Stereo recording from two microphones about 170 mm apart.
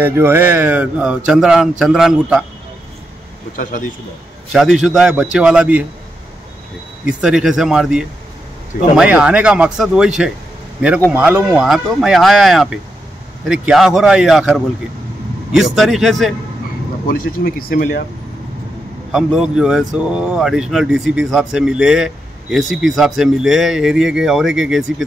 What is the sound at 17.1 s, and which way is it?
Speech, 60° left (ahead or behind).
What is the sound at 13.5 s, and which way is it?
Speech, 5° right (ahead or behind).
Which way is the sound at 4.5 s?
Centre (ahead or behind).